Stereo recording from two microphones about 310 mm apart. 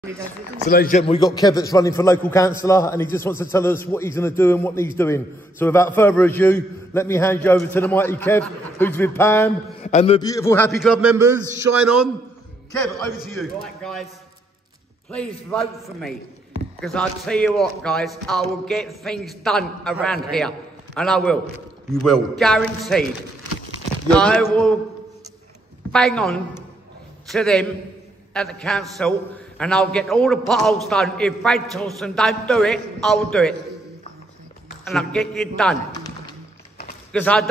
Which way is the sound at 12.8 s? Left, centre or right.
Centre.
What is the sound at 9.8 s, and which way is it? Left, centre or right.
A man's voice, centre.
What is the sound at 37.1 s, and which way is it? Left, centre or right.
Speech, centre.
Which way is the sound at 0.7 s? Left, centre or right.
Left.